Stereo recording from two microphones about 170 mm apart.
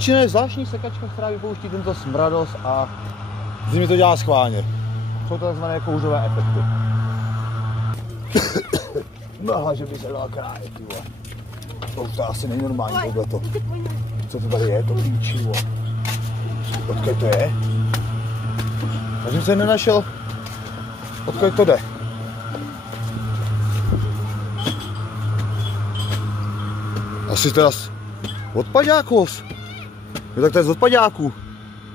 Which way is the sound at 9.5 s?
25° left (ahead or behind).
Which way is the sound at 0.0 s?
30° left (ahead or behind).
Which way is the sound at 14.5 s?
25° left (ahead or behind).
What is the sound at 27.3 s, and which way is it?
Speech, 25° left (ahead or behind).